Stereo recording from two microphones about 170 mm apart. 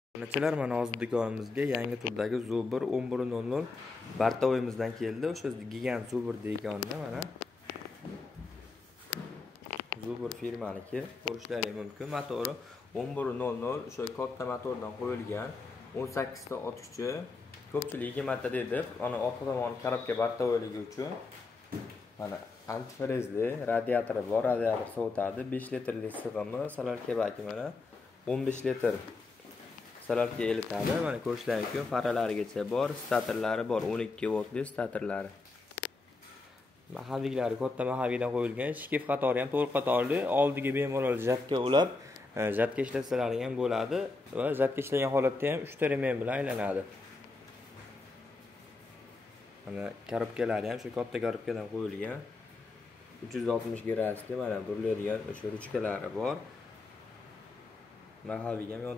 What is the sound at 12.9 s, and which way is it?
Speech, 10° left (ahead or behind).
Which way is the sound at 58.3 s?
5° left (ahead or behind).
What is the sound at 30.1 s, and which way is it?
Speech, 5° left (ahead or behind).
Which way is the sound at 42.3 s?
15° right (ahead or behind).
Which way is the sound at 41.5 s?
30° right (ahead or behind).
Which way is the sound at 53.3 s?
5° left (ahead or behind).